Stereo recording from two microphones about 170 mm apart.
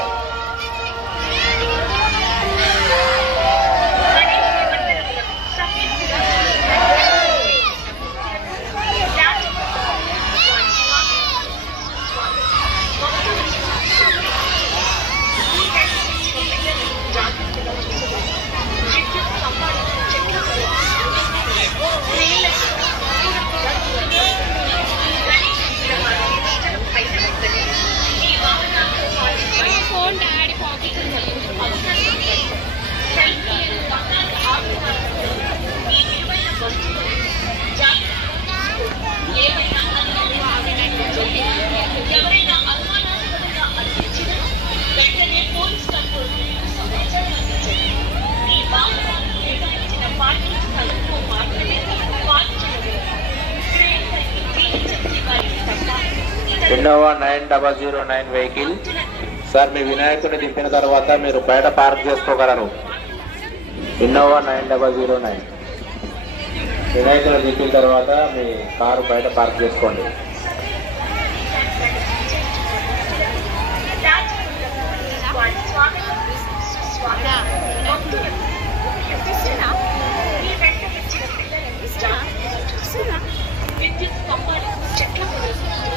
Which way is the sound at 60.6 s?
45° left (ahead or behind).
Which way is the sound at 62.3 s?
10° left (ahead or behind).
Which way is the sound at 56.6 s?
15° right (ahead or behind).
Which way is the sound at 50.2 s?
15° right (ahead or behind).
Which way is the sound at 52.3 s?
15° right (ahead or behind).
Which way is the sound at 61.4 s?
30° left (ahead or behind).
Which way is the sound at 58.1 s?
5° left (ahead or behind).